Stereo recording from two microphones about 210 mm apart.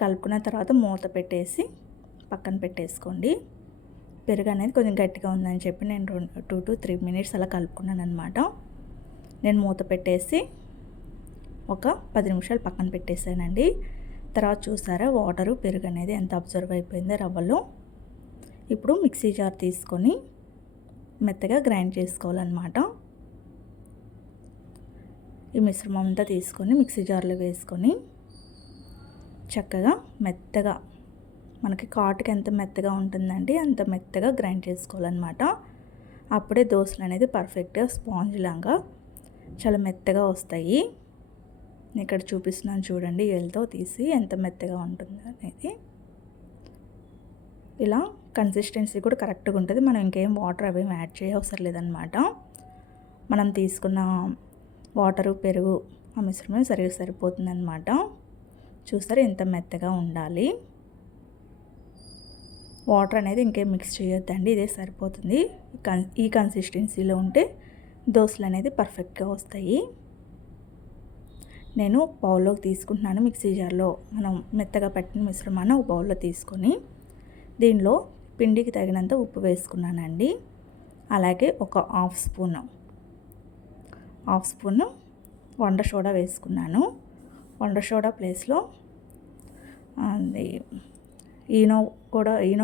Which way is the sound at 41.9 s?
40° left (ahead or behind).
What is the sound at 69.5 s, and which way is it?
A woman's voice, 40° left (ahead or behind).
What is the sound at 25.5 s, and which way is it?
A woman's voice, 40° left (ahead or behind).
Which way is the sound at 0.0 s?
45° left (ahead or behind).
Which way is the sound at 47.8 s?
40° left (ahead or behind).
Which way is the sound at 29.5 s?
45° left (ahead or behind).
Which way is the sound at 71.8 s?
40° left (ahead or behind).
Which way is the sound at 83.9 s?
40° left (ahead or behind).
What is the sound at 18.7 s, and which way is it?
A woman's voice, 40° left (ahead or behind).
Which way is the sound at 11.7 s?
40° left (ahead or behind).